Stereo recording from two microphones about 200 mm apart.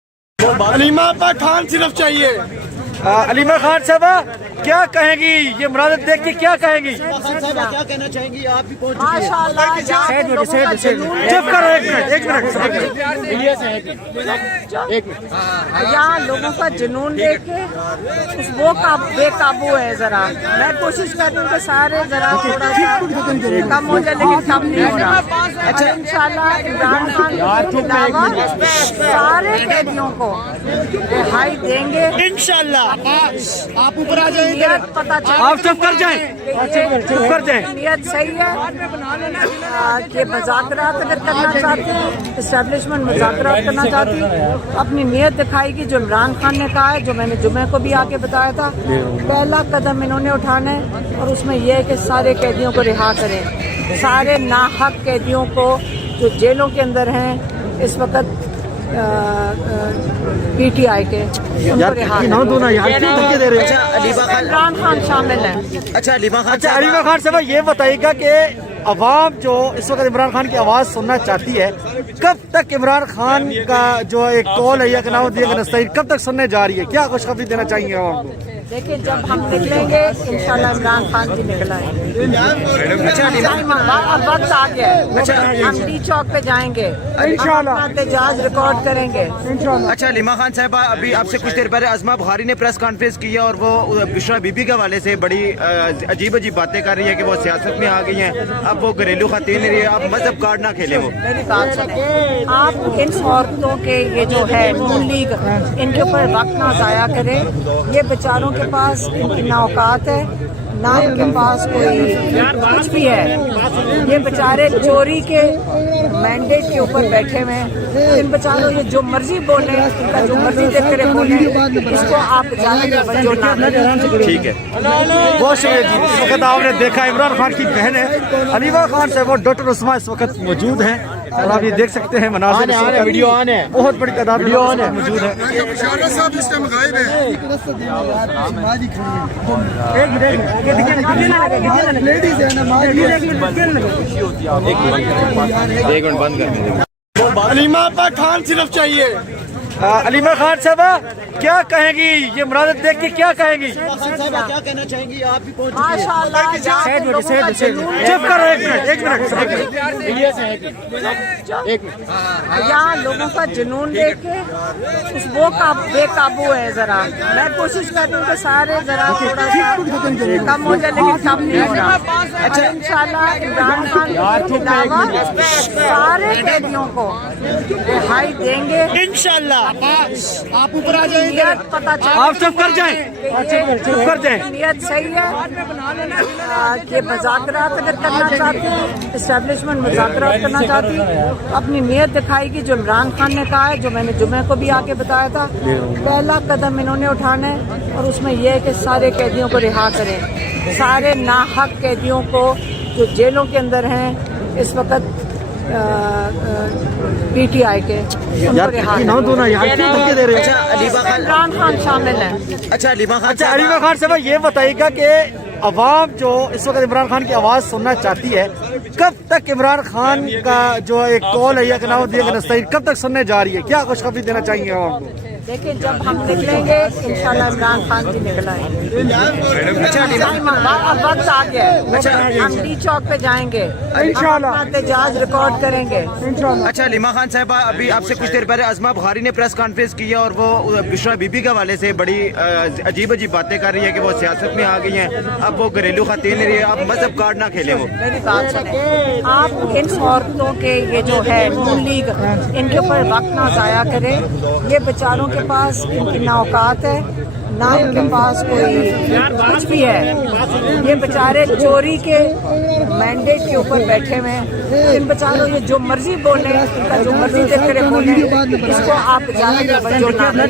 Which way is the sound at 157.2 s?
60° right (ahead or behind).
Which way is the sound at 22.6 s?
5° right (ahead or behind).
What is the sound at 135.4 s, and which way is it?
Speech, 60° left (ahead or behind).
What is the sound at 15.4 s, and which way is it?
Speech, 55° left (ahead or behind).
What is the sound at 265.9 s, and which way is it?
Speech, 15° right (ahead or behind).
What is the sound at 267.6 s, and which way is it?
Speech, 55° right (ahead or behind).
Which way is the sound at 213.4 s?
10° right (ahead or behind).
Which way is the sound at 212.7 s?
60° left (ahead or behind).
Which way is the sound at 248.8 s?
25° right (ahead or behind).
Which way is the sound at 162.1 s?
55° left (ahead or behind).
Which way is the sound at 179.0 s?
40° right (ahead or behind).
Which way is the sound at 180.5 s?
50° right (ahead or behind).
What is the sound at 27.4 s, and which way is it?
Speech, 15° left (ahead or behind).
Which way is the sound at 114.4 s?
10° right (ahead or behind).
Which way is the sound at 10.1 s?
55° right (ahead or behind).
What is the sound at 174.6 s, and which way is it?
Speech, 5° right (ahead or behind).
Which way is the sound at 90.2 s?
55° left (ahead or behind).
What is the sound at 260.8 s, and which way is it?
Speech, 10° right (ahead or behind).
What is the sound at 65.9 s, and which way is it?
Speech, 60° left (ahead or behind).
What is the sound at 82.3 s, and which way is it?
Speech, 60° right (ahead or behind).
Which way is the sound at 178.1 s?
5° right (ahead or behind).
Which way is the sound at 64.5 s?
5° right (ahead or behind).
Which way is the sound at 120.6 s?
55° right (ahead or behind).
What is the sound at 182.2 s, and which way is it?
Speech, 5° right (ahead or behind).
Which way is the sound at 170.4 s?
Centre (ahead or behind).